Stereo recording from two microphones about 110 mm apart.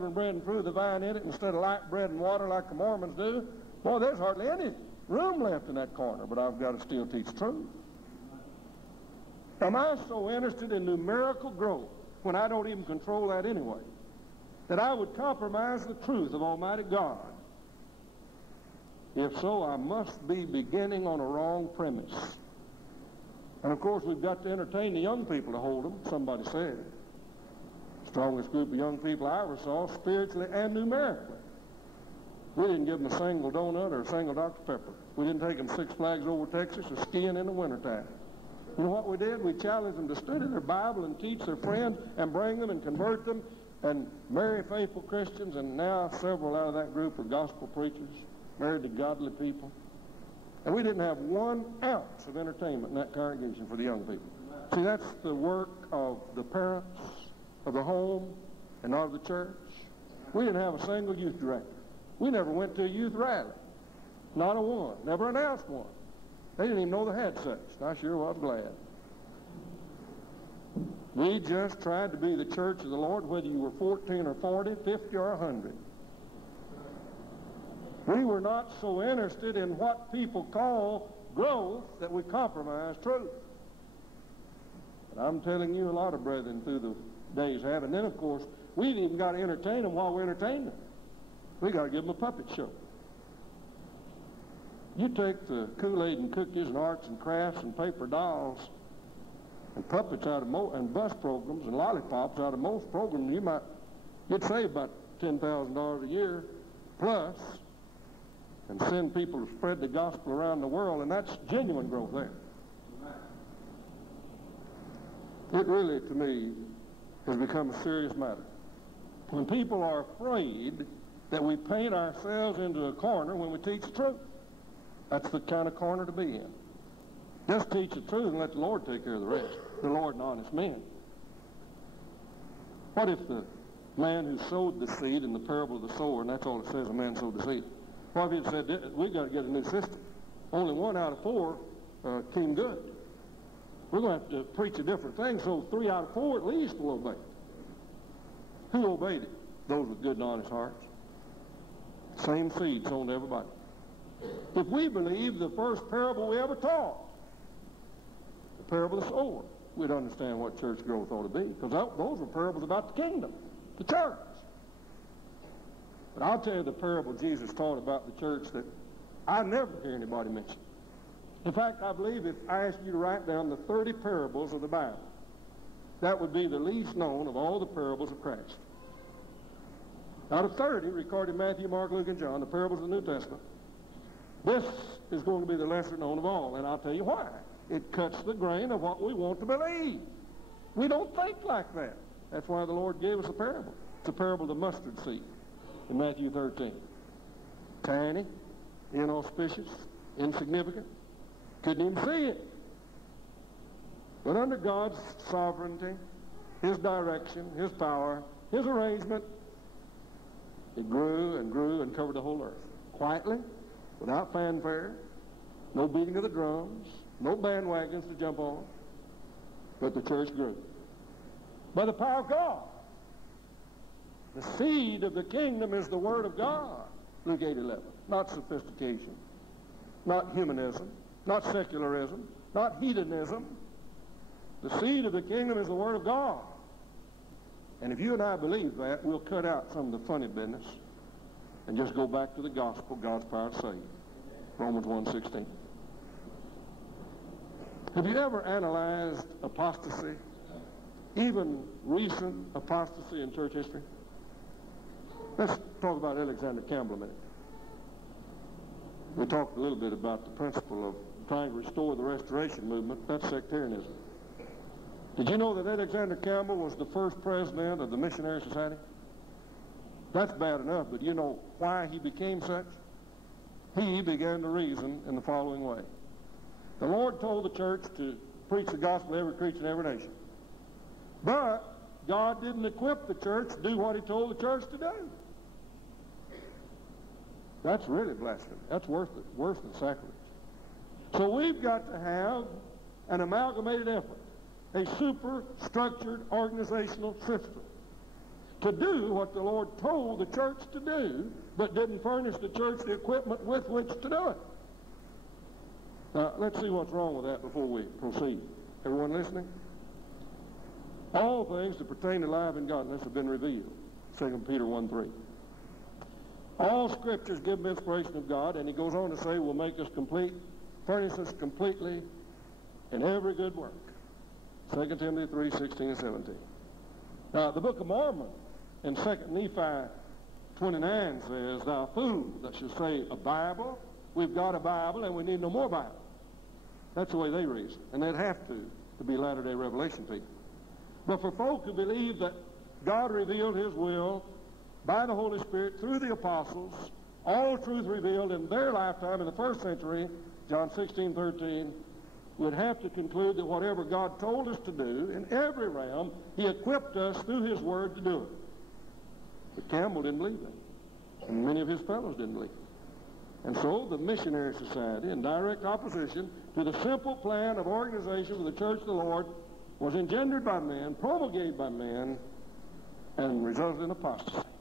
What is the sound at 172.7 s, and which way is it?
A man's voice, 40° left (ahead or behind).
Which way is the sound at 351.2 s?
50° left (ahead or behind).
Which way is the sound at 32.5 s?
45° left (ahead or behind).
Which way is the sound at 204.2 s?
35° left (ahead or behind).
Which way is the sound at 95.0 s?
50° left (ahead or behind).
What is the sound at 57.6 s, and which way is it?
A man's voice, 35° left (ahead or behind).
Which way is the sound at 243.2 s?
45° left (ahead or behind).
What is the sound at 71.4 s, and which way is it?
Speech, 35° left (ahead or behind).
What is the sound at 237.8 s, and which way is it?
A man's voice, 30° left (ahead or behind).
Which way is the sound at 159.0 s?
55° left (ahead or behind).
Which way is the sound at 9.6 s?
25° left (ahead or behind).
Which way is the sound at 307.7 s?
45° left (ahead or behind).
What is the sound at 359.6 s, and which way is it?
A man's voice, 35° left (ahead or behind).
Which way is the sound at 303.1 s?
45° left (ahead or behind).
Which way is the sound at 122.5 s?
45° left (ahead or behind).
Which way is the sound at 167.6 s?
40° left (ahead or behind).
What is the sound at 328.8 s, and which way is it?
A man's voice, 45° left (ahead or behind).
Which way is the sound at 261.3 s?
50° left (ahead or behind).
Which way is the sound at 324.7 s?
45° left (ahead or behind).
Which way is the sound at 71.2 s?
45° left (ahead or behind).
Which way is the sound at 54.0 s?
45° left (ahead or behind).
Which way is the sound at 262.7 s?
40° left (ahead or behind).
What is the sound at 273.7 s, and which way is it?
A man's voice, 40° left (ahead or behind).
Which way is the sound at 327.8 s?
55° left (ahead or behind).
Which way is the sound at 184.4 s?
45° left (ahead or behind).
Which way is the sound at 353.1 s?
45° left (ahead or behind).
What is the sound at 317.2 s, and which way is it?
Speech, 30° left (ahead or behind).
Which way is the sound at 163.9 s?
35° left (ahead or behind).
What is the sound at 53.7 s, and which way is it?
A man's voice, 25° left (ahead or behind).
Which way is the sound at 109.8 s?
45° left (ahead or behind).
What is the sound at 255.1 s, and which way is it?
A man's voice, 35° left (ahead or behind).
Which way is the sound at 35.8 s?
45° left (ahead or behind).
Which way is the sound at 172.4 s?
25° left (ahead or behind).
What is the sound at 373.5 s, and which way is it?
Speech, 30° left (ahead or behind).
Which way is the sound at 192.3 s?
40° left (ahead or behind).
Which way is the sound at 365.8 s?
30° left (ahead or behind).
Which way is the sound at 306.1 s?
40° left (ahead or behind).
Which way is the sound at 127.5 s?
40° left (ahead or behind).